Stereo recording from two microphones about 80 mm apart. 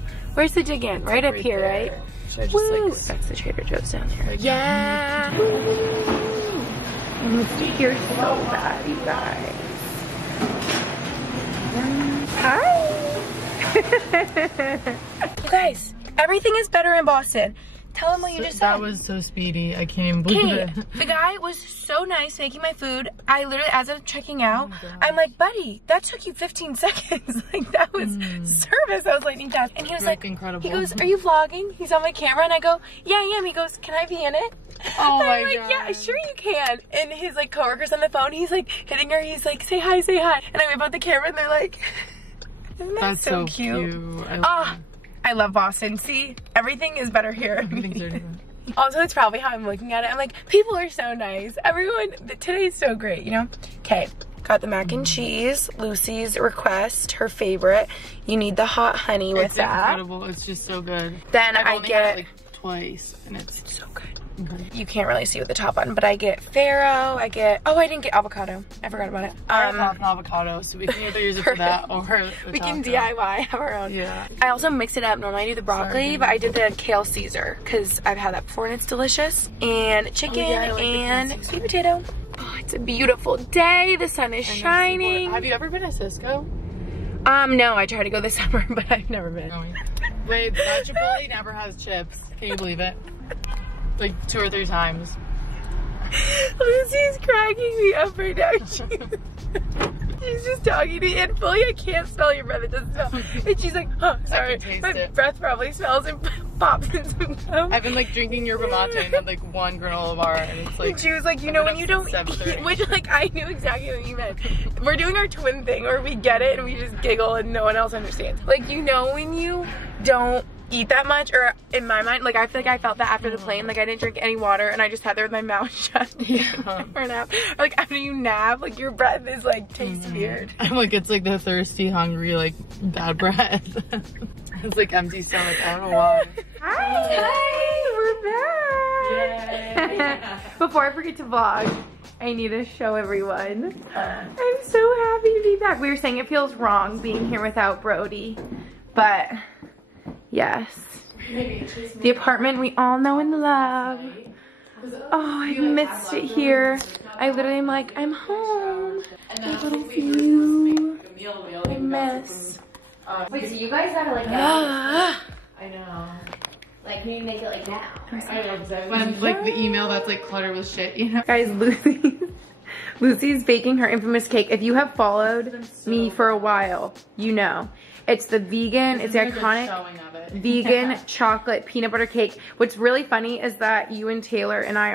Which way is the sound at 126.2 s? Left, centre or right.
Left.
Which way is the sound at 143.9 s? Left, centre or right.
Right.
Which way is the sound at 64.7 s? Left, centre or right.
Centre.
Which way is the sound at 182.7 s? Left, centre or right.
Centre.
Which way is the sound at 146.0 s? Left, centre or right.
Centre.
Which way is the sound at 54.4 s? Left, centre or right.
Centre.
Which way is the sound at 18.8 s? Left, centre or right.
Left.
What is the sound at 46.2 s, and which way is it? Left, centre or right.
A woman's voice, right.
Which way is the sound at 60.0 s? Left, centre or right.
Left.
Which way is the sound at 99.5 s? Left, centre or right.
Centre.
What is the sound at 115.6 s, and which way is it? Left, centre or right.
Speech, centre.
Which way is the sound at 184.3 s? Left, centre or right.
Right.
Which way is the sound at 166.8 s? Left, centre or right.
Left.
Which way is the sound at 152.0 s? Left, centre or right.
Right.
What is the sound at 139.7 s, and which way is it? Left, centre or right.
A woman's voice, right.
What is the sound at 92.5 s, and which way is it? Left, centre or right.
Speech, left.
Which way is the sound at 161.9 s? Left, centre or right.
Right.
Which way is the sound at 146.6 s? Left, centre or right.
Centre.